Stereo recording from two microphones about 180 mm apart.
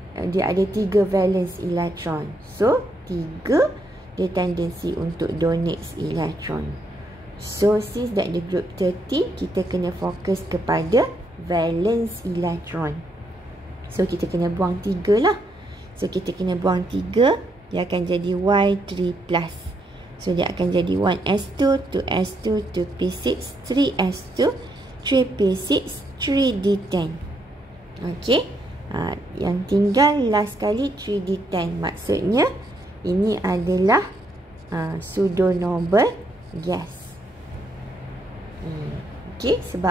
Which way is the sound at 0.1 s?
20° right (ahead or behind).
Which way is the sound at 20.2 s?
25° right (ahead or behind).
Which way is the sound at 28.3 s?
25° right (ahead or behind).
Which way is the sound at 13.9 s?
20° right (ahead or behind).